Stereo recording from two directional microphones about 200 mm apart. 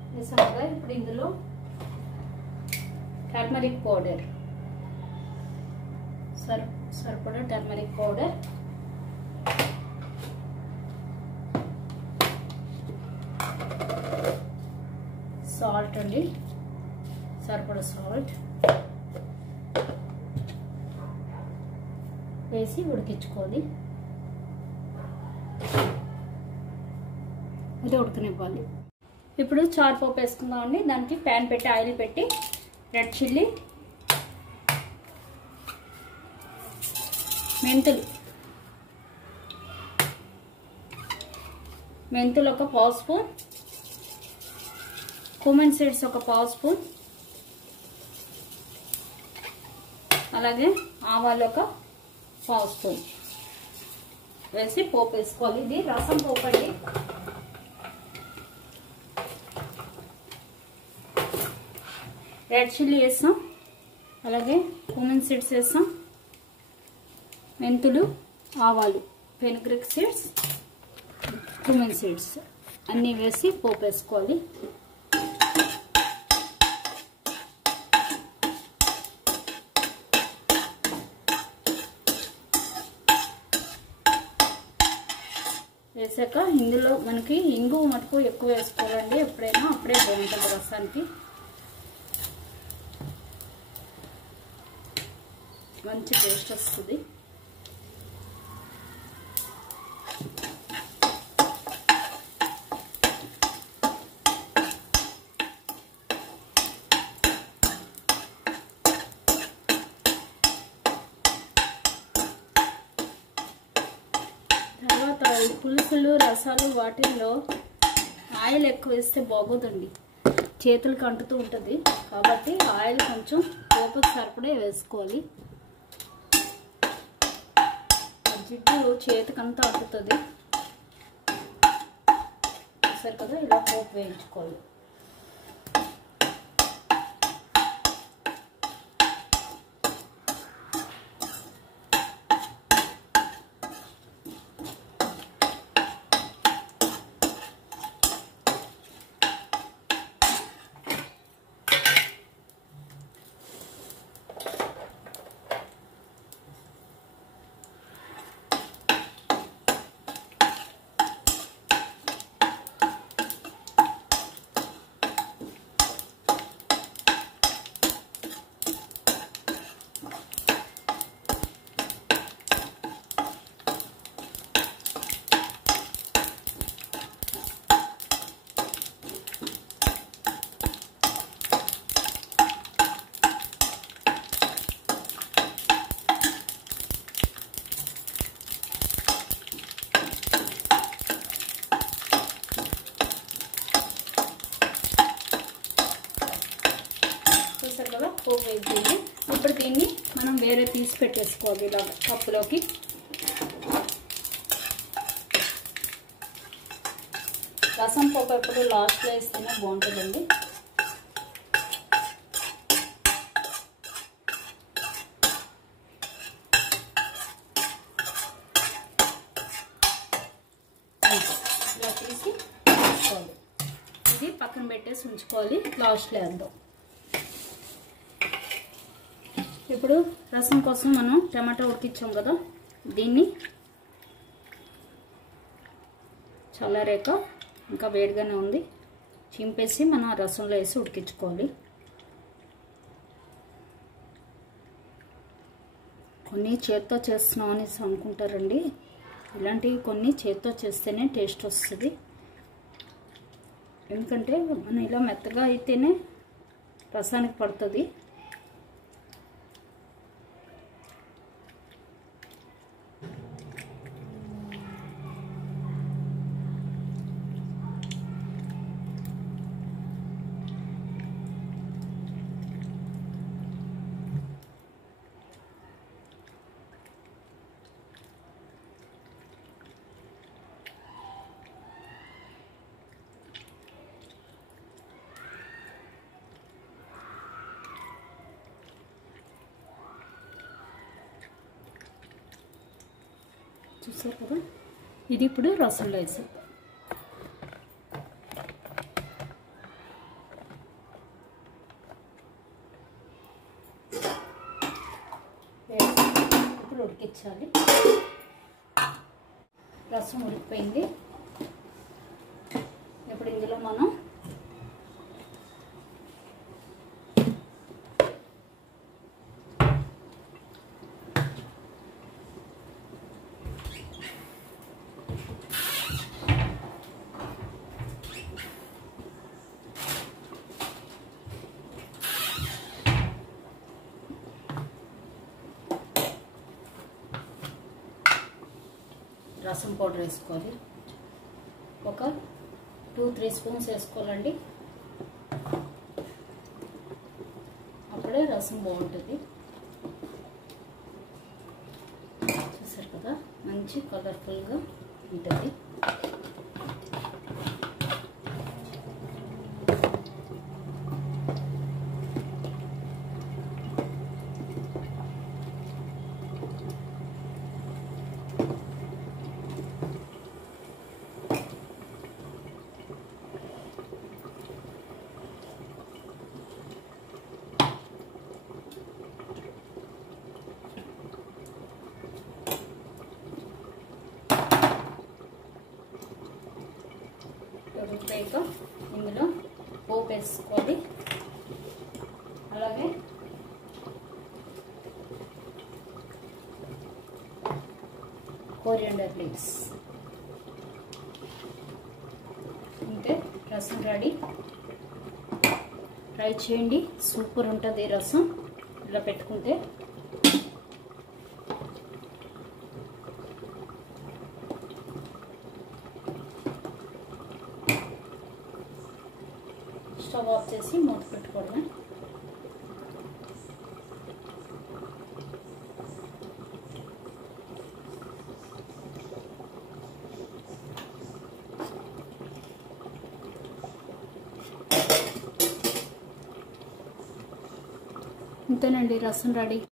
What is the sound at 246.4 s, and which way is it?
A woman's voice, 40° left (ahead or behind).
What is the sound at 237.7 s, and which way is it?
A woman's voice, 45° left (ahead or behind).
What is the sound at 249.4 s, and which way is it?
A woman's voice, 40° left (ahead or behind).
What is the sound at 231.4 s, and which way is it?
Speech, 45° left (ahead or behind).